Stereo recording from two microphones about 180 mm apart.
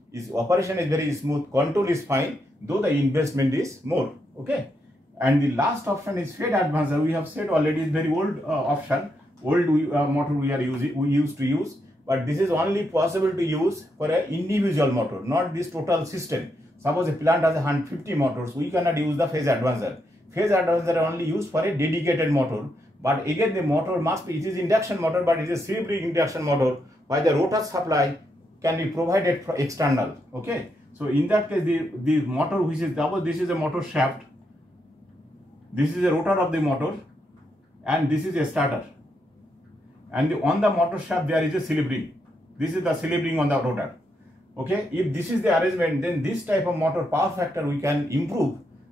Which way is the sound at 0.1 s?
15° right (ahead or behind).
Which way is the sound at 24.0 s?
15° right (ahead or behind).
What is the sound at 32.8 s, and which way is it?
A man's voice, 5° right (ahead or behind).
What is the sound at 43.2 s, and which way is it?
A man's voice, 5° right (ahead or behind).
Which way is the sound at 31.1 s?
10° right (ahead or behind).